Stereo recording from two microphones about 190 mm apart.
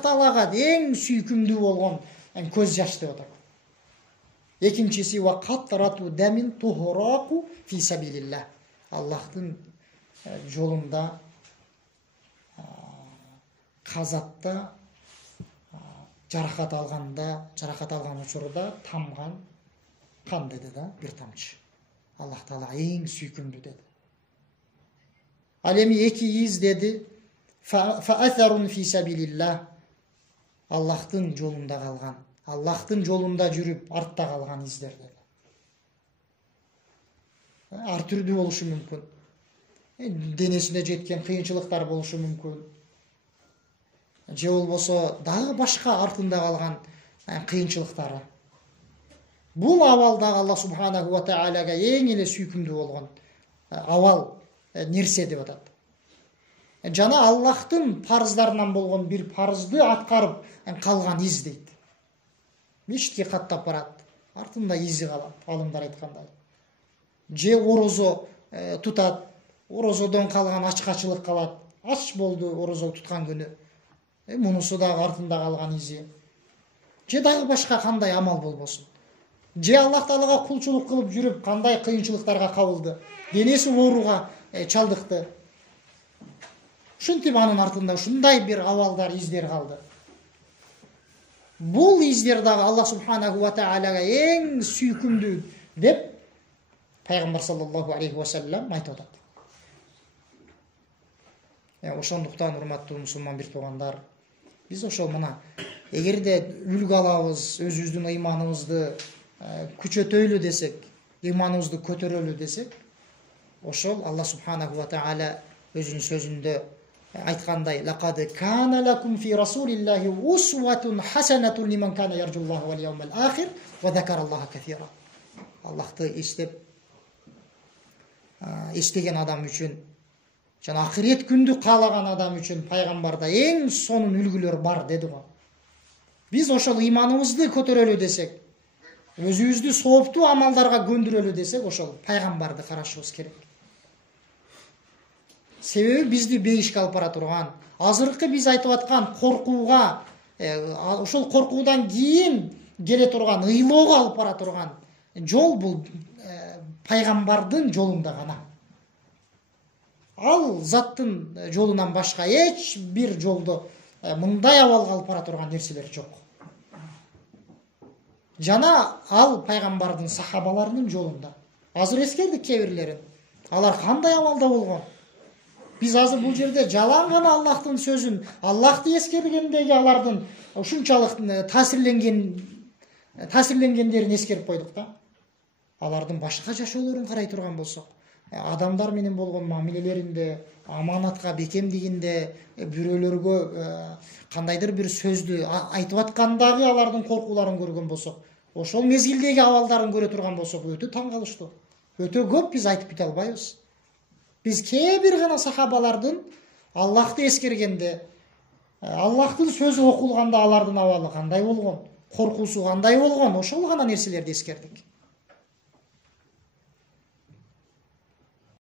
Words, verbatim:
Аллаға ең сүйкімді болған көз жаш деп отыр. Екіншісі ва қатрату дамин тухрaqu фи сабилилlah. Аллахтың жолында қазатта жарақат алғанда, жарақат алған учурда тамған қан деді да, бір тамшы. Аллах Таала ең сүйкімді деді. Ал эми эки из деді, фаатharun фи сабилилlah. Аллахтың жолында қалған, Аллахтың жолында жүріп, артта қалған издер деді. Ар түрді болушы мүмкін. Денесіне жеткен қиыншылықтар болушы мүмкін. Же болбосо дағы башка артында қалған қиыншылықтары. Бұл авалдағы Алла субханаху ва таалага ең эле сүйкімді болған авал нерсе деп атады. Жана Аллахтың парыздарынан болған бір парызды атқарып қалған из дейді. Мешітке қаттап барады, артында изі қалады, алымдар айтқандай. Же орозо тұтады, орозодон қалған ашқачылық қалады. Аш болды орозо тұтқан күні. Мұнысы дағы артында қалған изи. Же дағы башқа қандай амал болбосын. Же Аллах Таалага кулчулук кылып жүрүп кандай кыйынчылыктарга кабылды. Денеси ооруга чалдыкты. Ушинтип анын артында ушундай бир авалдар, издер калды. Бул издер дагы Аллах субханаху ва таалага эң сүйкүмдүү деп Пайгамбар саллаллаху алейхи ва саллям айтып атат. Ошондуктан урматтуу мусулман бир туугандар, биз ошол мына эгерде үлгү алабыз, өзүбүздүн ыйманыбызды күчөтөлү десек, ыйманыбызды көтөрөлү десек, ошол Аллах субханаху ва таала өзүнүн сөзүндө айткандай: "Лакад кана лакум фи расулиллахи усватун хасанатун лиман кана яржуллаха вал яумал ахир ва закараллаха касира." Аллахты эстеп, эстеген адам үчүн, жана ахирет күндү каалаган адам үчүн пайгамбарда эң сонун үлгүлөр бар деди го. Биз ошол ыйманыбызды көтөрөлү десек, өзүбүздү сооптуу амалдарга көндүрөлү десек, ошол пайгамбарды карашыбыз керек. Себеби бизди бейишке алып бара турган, азыркы биз айтып аткан коркууга, ошол коркуудан кийин келе турган ыйлоого алып бара турган жол бул пайгамбардын жолунда гана. Ал заттын жолунан башка эч бир жолдо мындай абалга алып бара турган нерселер жок. Жана ал пайгамбардын сахабаларынын жолунда. Азыр эскердик кебирлерин. Алар кандай абалда болгон? Биз азыр бул жерде жалаң гана Аллахтын сөзүн, Аллахты эскергендеги алардын ушунчалык таасирленген таасирленгендерин эскерип койдук да. Алардын башка жашоолорун карай турган болсок, адамдар менен болгон мамилелеринде, аманатка бекемдигинде, бирөөлөргө кандайдыр бир сөздү айтып аткандагы алардын коркууларын көргөн болсок, ошол мезгилдеги абалдарын көрө турган болсок, өтө таң калыштуу. Өтө көп биз айтып кете албайбыз. Биз кээ бир гана сахабалардын Аллахты эскергенде, Аллахтын сөзү окулганда алардын абалы кандай болгон, коркуусу кандай болгон, ошол гана нерселерди эскердик.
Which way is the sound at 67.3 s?
50° left (ahead or behind).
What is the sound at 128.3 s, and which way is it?
Speech, 50° left (ahead or behind).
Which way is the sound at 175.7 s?
50° left (ahead or behind).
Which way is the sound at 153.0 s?
45° left (ahead or behind).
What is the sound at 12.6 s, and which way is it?
Dog, 50° left (ahead or behind).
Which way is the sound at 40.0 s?
50° left (ahead or behind).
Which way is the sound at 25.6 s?
50° left (ahead or behind).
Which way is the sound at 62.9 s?
45° left (ahead or behind).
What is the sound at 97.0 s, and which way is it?
A woman's voice, 50° left (ahead or behind).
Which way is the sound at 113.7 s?
50° left (ahead or behind).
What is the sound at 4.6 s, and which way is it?
Speech, 45° left (ahead or behind).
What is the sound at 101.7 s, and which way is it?
A woman's voice, 50° left (ahead or behind).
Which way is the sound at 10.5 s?
45° left (ahead or behind).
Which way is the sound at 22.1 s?
50° left (ahead or behind).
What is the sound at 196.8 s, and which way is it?
Speech, 45° left (ahead or behind).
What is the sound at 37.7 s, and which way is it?
A man's voice, 45° left (ahead or behind).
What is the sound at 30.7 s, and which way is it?
A man's voice, 50° left (ahead or behind).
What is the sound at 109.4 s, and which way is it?
Speech, 45° left (ahead or behind).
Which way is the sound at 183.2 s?
50° left (ahead or behind).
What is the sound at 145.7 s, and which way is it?
Speech, 50° left (ahead or behind).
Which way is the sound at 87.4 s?
50° left (ahead or behind).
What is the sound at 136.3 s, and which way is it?
Speech, 50° left (ahead or behind).